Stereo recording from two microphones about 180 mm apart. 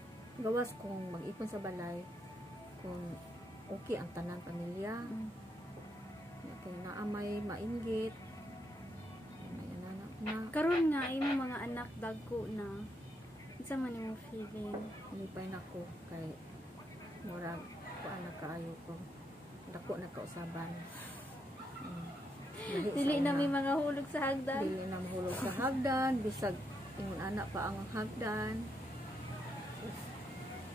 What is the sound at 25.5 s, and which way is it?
A woman's voice, 15° right (ahead or behind).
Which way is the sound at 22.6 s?
10° left (ahead or behind).